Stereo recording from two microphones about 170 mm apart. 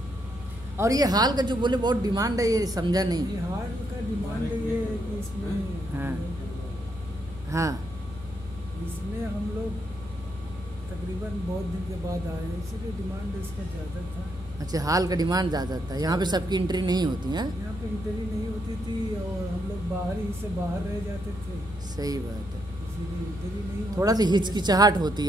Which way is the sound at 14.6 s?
20° right (ahead or behind).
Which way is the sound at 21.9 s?
20° right (ahead or behind).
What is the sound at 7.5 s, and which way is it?
Speech, 15° right (ahead or behind).